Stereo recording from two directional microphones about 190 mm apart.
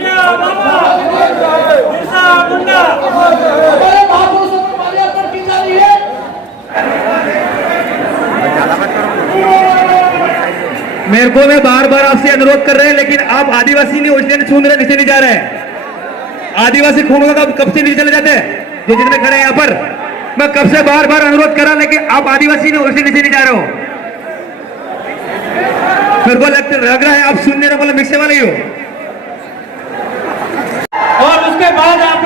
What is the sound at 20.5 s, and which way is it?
A man's voice, 5° left (ahead or behind).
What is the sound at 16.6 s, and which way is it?
A man's voice, 25° left (ahead or behind).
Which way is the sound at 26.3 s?
20° left (ahead or behind).